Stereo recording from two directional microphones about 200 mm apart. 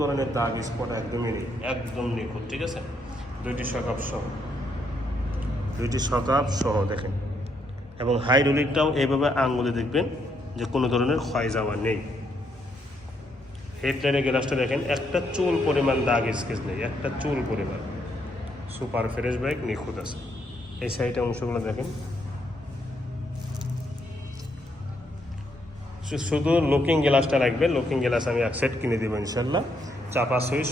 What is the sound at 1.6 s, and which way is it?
A man's voice, 5° right (ahead or behind).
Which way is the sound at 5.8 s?
20° right (ahead or behind).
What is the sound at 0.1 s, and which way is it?
A man's voice, 15° right (ahead or behind).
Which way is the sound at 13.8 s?
Centre (ahead or behind).